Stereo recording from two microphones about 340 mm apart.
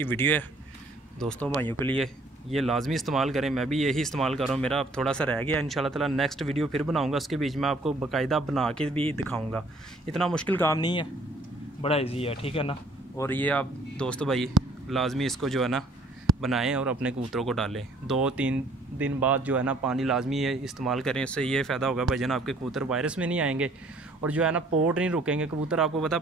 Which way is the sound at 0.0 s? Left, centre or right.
Centre.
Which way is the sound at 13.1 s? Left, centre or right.
Centre.